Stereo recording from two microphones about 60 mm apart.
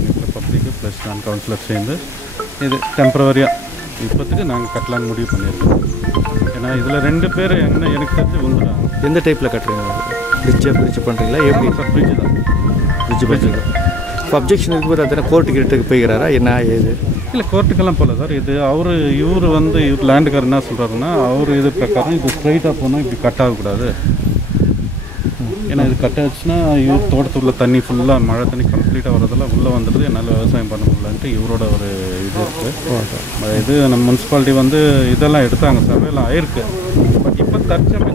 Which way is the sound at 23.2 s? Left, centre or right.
Centre.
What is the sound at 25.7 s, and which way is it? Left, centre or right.
Speech, centre.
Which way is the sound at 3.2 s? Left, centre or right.
Centre.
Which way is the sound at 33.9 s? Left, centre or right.
Left.